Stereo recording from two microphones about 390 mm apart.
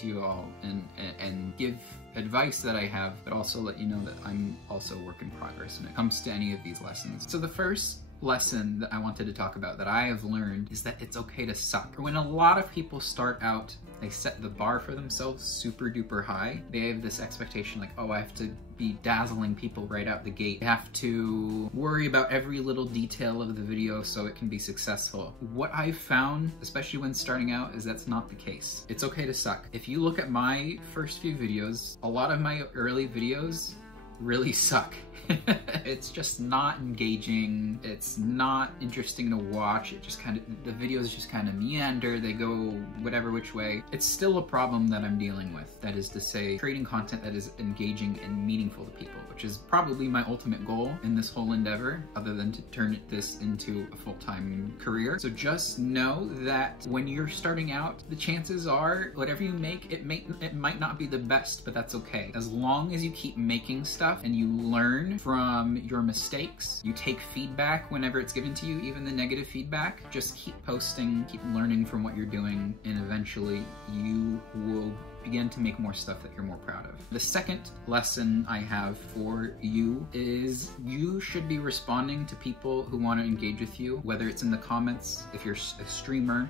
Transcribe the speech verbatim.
you all and, and give advice that I have, but also let you know that I'm also a work in progress when it comes to any of these lessons. So the first lesson that I wanted to talk about that I have learned is that it's okay to suck. When a lot of people start out, they set the bar for themselves super duper high. They have this expectation like, oh, I have to be dazzling people right out the gate. I have to worry about every little detail of the video so it can be successful. What I've found, especially when starting out, is that's not the case. It's okay to suck. If you look at my first few videos, a lot of my early videos really suck. It's just not engaging. It's not interesting to watch. It just kind of, the videos just kind of meander. They go whatever which way. It's still a problem that I'm dealing with. That is to say, creating content that is engaging and meaningful to people, which is probably my ultimate goal in this whole endeavor, other than to turn this into a full-time career. So just know that when you're starting out, the chances are whatever you make, it may, it might not be the best, but that's okay. As long as you keep making stuff and you learn from your mistakes, you take feedback whenever it's given to you, even the negative feedback, just keep posting, keep learning from what you're doing, and eventually you will begin to make more stuff that you're more proud of. The second lesson I have for you is you should be responding to people who want to engage with you, whether it's in the comments, if you're a streamer,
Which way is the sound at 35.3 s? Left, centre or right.
Centre.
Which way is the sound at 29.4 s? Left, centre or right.
Centre.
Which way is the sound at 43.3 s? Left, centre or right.
Centre.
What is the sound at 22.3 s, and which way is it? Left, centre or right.
Speech, centre.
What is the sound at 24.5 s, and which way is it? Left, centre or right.
Speech, right.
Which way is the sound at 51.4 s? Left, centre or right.
Centre.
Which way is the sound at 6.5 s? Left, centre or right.
Right.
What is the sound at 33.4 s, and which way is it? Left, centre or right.
Speech, right.